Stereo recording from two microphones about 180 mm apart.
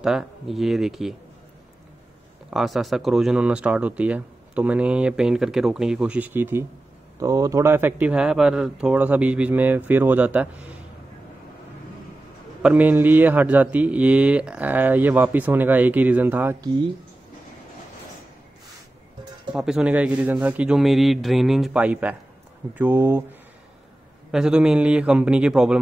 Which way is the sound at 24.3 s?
5° right (ahead or behind).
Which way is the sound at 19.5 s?
5° right (ahead or behind).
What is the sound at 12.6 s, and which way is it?
Speech, 5° right (ahead or behind).